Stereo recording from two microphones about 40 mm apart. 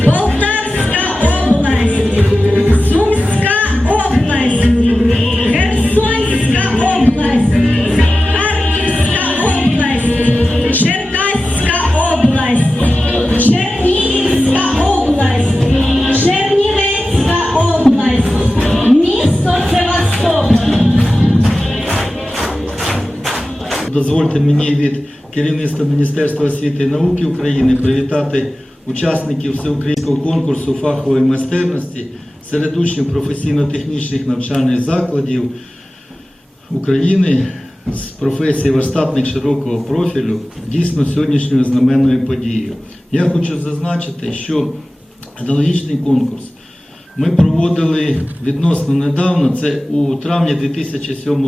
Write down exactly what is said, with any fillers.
Полтавська область, Сумська область, Херсонська область, Харківська область, Черкаська область, Чернігівська область, Чернівецька область, місто Севастополь. Дозвольте мені від керівництва Міністерства освіти і науки України привітати учасників всеукраїнського конкурсу фахової майстерності серед учнів професійно-технічних навчальних закладів України з професії верстатник широкого профілю дійсно сьогоднішньою знаменною подією. Я хочу зазначити, що аналогічний конкурс ми проводили відносно недавно, це у травні дві тисячі сьомого року.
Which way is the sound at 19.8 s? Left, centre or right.
Left.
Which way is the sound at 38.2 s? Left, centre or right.
Centre.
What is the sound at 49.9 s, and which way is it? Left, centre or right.
Speech, centre.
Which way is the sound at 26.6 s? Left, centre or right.
Centre.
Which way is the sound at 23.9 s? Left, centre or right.
Left.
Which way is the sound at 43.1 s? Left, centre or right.
Left.